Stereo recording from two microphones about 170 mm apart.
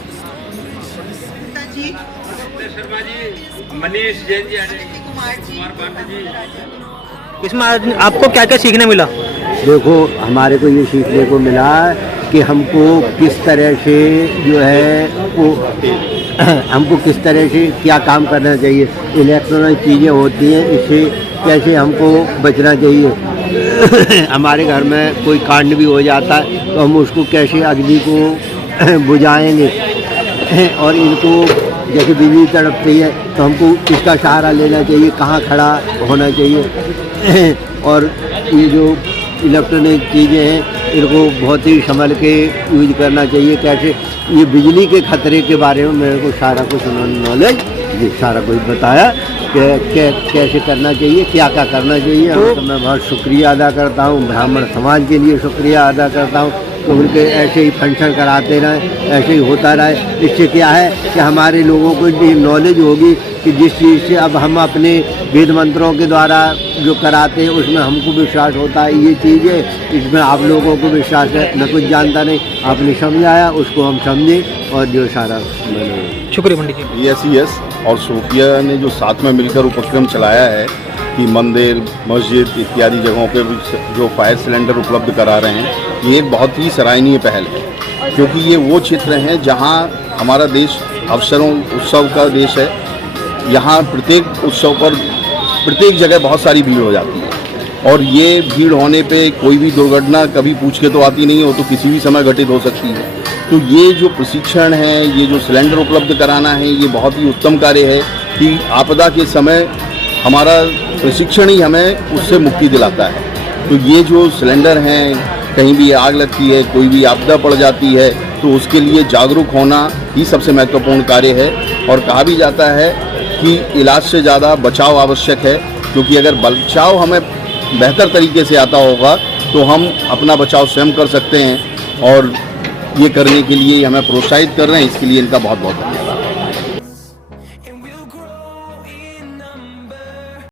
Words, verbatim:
जी शर्मा जी, मनीष जैन जी, कुमार जी, कुमार जी। इसमें आपको क्या क्या सीखने मिला? देखो, हमारे को ये सीखने को मिला कि हमको किस तरह से जो है वो हमको किस तरह से क्या काम करना चाहिए, इलेक्ट्रॉनिक चीज़ें होती हैं, इससे कैसे हमको बचना चाहिए। हमारे घर में कोई कांड भी हो जाता है तो हम उसको कैसे अग्नि को बुझाएंगे, और इनको जैसे बिजली तड़पती है तो हमको किसका सहारा लेना चाहिए, कहाँ खड़ा होना चाहिए, और ये जो इलेक्ट्रॉनिक चीज़ें हैं इनको बहुत ही संभल के यूज करना चाहिए, कैसे ये बिजली के खतरे के बारे में मेरे को सारा कुछ उन्होंने नॉलेज ये सारा कुछ बताया कि कै, कैसे करना चाहिए, क्या क्या करना चाहिए। तो, तो मैं बहुत शुक्रिया अदा करता हूँ, ब्राह्मण समाज के लिए शुक्रिया अदा करता हूँ तो उनके ऐसे ही फंक्शन कराते रहें, ऐसे ही होता रहे। इससे क्या है कि हमारे लोगों को ये नॉलेज होगी कि जिस चीज़ से अब हम अपने वेद मंत्रों के द्वारा जो कराते हैं उसमें हमको विश्वास होता है, ये चीज़ है, इसमें आप लोगों को विश्वास है। मैं कुछ जानता नहीं, आपने समझाया, उसको हम समझे और जो सारा मैंने। शुक्रिया पंडित जी। यस यस और शोपिया ने जो साथ में मिलकर उपक्रम चलाया है कि मंदिर, मस्जिद इत्यादि जगहों पे जो फायर सिलेंडर उपलब्ध करा रहे हैं, ये एक बहुत ही सराहनीय पहल है, क्योंकि ये वो क्षेत्र हैं जहां हमारा देश अवसरों उत्सव का देश है। यहाँ प्रत्येक उत्सव पर प्रत्येक जगह बहुत सारी भीड़ हो जाती है, और ये भीड़ होने पे कोई भी दुर्घटना कभी पूछ के तो आती नहीं हो, तो किसी भी समय घटित हो सकती है। तो ये जो प्रशिक्षण है, ये जो सिलेंडर उपलब्ध कराना है, ये बहुत ही उत्तम कार्य है कि आपदा के समय हमारा प्रशिक्षण ही हमें उससे मुक्ति दिलाता है। तो ये जो सिलेंडर हैं, कहीं भी आग लगती है, कोई भी आपदा पड़ जाती है, तो उसके लिए जागरूक होना ही सबसे महत्वपूर्ण कार्य है। और कहा भी जाता है कि इलाज से ज़्यादा बचाव आवश्यक है, क्योंकि अगर बचाव हमें बेहतर तरीके से आता होगा तो हम अपना बचाव स्वयं कर सकते हैं, और ये करने के लिए हमें प्रोत्साहित कर रहे हैं। इसके लिए इनका बहुत बहुत धन्यवाद।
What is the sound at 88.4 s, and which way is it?
Speech, 30° left (ahead or behind).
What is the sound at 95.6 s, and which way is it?
A man's voice, 30° left (ahead or behind).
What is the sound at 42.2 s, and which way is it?
Speech, 65° left (ahead or behind).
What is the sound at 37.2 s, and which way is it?
Speech, 25° left (ahead or behind).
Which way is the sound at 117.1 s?
30° left (ahead or behind).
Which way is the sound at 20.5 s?
25° left (ahead or behind).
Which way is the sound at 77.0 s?
30° left (ahead or behind).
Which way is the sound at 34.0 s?
25° left (ahead or behind).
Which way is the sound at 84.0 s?
30° left (ahead or behind).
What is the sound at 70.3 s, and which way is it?
Speech, 20° left (ahead or behind).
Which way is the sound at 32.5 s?
20° left (ahead or behind).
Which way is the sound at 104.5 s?
30° left (ahead or behind).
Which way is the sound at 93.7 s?
35° left (ahead or behind).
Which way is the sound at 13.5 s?
25° left (ahead or behind).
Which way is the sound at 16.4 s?
15° left (ahead or behind).